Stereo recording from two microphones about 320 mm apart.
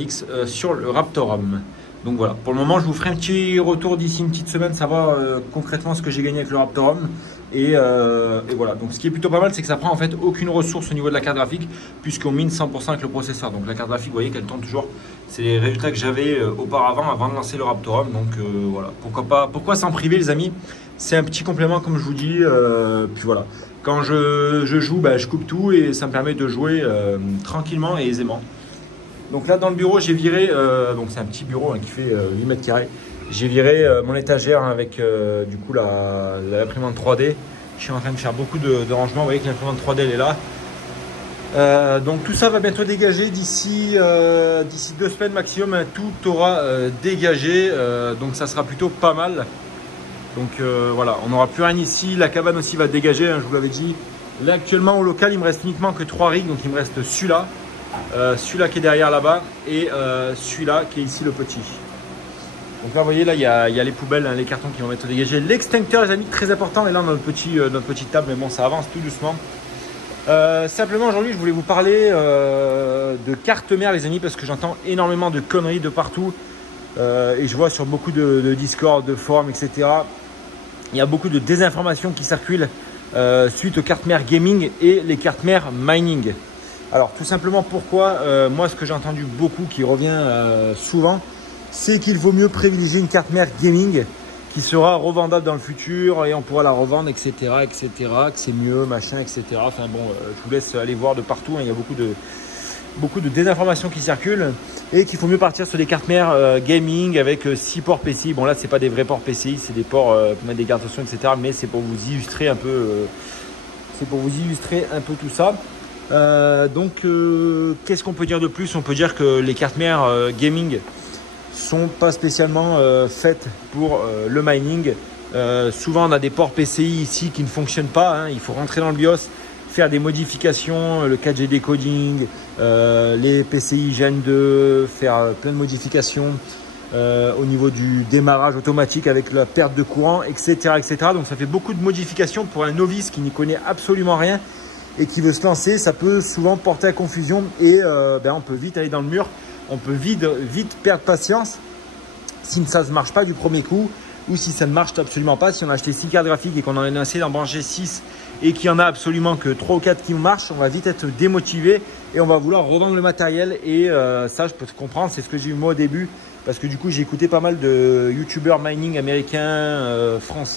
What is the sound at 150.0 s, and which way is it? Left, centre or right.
Speech, centre.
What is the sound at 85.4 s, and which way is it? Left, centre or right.
A man's voice, centre.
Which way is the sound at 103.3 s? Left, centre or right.
Centre.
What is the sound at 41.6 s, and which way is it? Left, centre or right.
A man's voice, centre.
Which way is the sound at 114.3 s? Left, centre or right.
Centre.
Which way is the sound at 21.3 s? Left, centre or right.
Centre.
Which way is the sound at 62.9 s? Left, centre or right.
Centre.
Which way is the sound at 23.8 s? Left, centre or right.
Centre.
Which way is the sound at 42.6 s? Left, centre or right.
Centre.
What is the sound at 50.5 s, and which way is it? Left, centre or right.
A man's voice, centre.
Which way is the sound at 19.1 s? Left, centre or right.
Centre.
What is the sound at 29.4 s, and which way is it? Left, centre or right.
A man's voice, centre.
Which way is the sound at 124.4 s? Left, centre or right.
Centre.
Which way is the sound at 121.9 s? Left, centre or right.
Centre.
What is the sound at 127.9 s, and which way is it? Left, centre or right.
A man's voice, centre.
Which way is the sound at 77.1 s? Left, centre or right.
Centre.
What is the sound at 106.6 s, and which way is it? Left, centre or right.
A man's voice, centre.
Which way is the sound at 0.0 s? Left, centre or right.
Centre.